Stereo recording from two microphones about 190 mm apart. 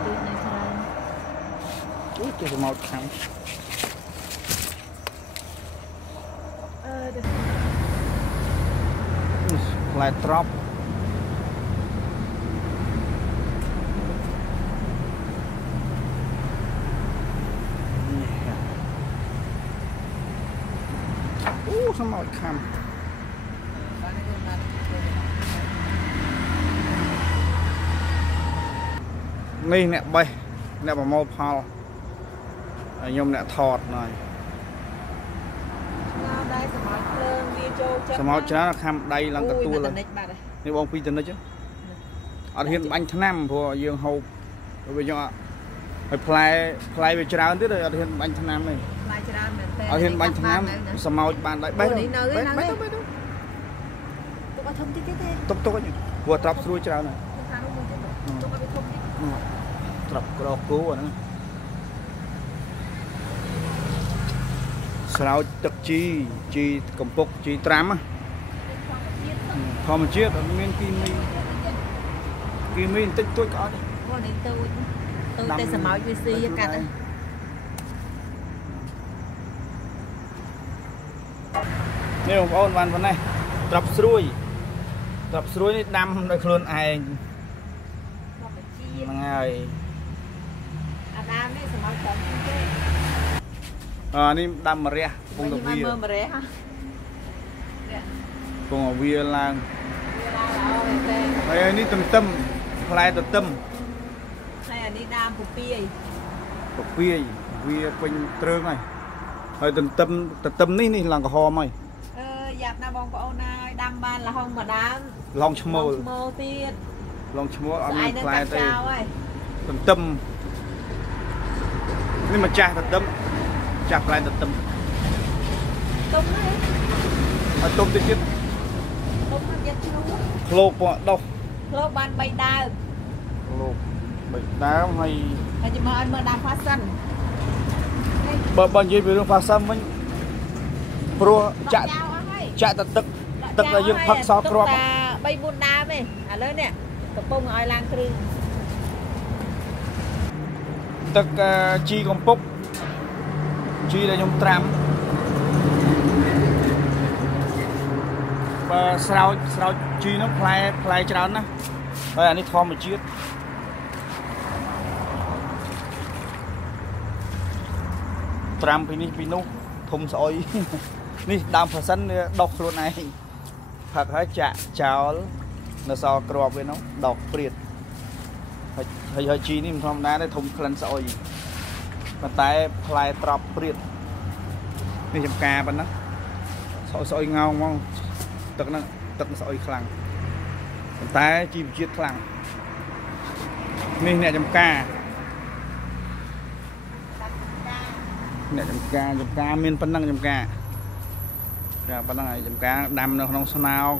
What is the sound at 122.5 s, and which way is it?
Speech, 5° right (ahead or behind).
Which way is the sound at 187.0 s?
5° left (ahead or behind).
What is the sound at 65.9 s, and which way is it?
Speech, centre (ahead or behind).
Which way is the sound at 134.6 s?
Centre (ahead or behind).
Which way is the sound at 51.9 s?
45° left (ahead or behind).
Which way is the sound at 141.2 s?
5° left (ahead or behind).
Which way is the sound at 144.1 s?
5° left (ahead or behind).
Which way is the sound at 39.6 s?
40° left (ahead or behind).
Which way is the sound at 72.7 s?
15° right (ahead or behind).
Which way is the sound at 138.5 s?
5° left (ahead or behind).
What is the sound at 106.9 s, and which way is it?
Speech, 15° left (ahead or behind).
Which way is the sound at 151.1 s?
Centre (ahead or behind).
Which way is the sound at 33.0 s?
5° left (ahead or behind).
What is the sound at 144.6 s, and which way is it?
Speech, 35° right (ahead or behind).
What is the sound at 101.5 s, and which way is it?
Speech, 5° left (ahead or behind).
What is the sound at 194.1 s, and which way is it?
Speech, 5° left (ahead or behind).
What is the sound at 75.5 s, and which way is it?
Speech, 60° left (ahead or behind).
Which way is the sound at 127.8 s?
5° right (ahead or behind).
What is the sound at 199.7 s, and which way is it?
Speech, centre (ahead or behind).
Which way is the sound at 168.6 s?
Centre (ahead or behind).